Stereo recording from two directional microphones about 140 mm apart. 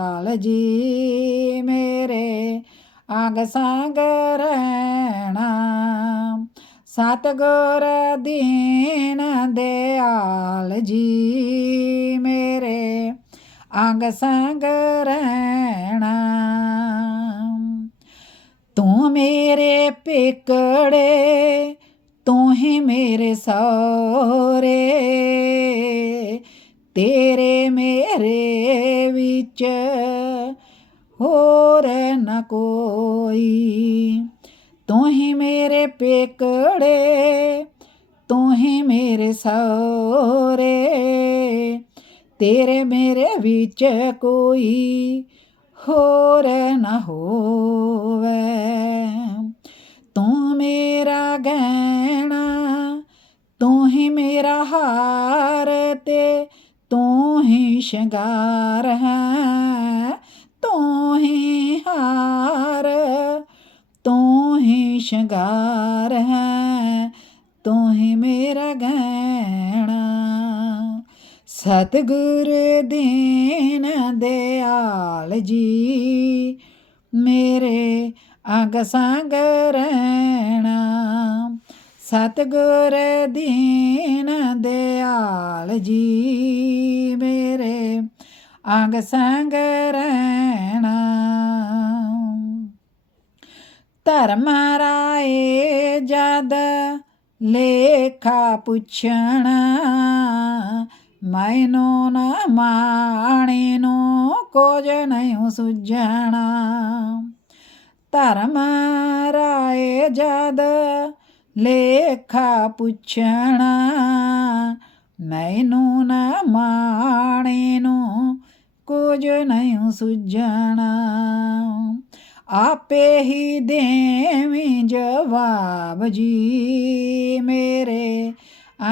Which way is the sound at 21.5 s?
40° left (ahead or behind).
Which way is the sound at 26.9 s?
40° left (ahead or behind).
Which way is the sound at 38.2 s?
35° left (ahead or behind).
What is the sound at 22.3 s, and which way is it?
Music, 40° left (ahead or behind).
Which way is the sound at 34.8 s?
35° left (ahead or behind).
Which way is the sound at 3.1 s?
35° left (ahead or behind).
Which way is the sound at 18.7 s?
35° left (ahead or behind).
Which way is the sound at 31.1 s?
40° left (ahead or behind).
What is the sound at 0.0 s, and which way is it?
Music, 35° left (ahead or behind).